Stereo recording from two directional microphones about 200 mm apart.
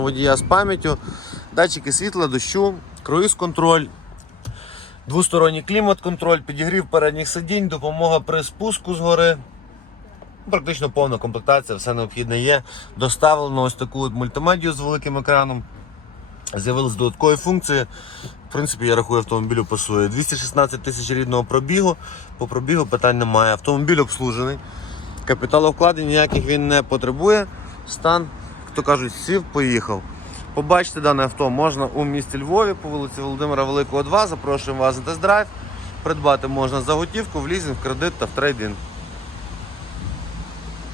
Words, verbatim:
водія з пам'яттю, датчики світла, дощу, круїз-контроль, двосторонній клімат-контроль, підігрів передніх сидінь, допомога при спуску згори. Практично повна комплектація, все необхідне є. Доставлено ось таку от мультимедію з великим екраном. З'явилися додаткові функції. В принципі, я рахую, автомобілю пасує. двісті шістнадцять тисяч рідного пробігу. По пробігу питань немає. Автомобіль обслужений. Капіталовкладень ніяких він не потребує. Стан, як то кажуть, сів, поїхав. Побачити дане авто можна у місті Львові по вулиці Володимира Великого, два. Запрошуємо вас на тест-драйв. Придбати можна за готівку, в лізинг, в кредит та в трейд-ін.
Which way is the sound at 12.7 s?
25° left (ahead or behind).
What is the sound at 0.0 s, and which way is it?
Speech, 25° left (ahead or behind).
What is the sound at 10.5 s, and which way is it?
Speech, 40° left (ahead or behind).